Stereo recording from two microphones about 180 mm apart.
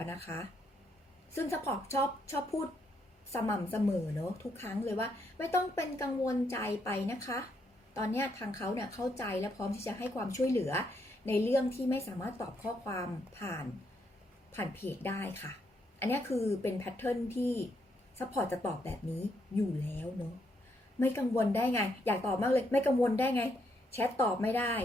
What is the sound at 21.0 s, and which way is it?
A woman's voice, 10° left (ahead or behind).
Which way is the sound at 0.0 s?
15° left (ahead or behind).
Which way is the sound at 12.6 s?
15° left (ahead or behind).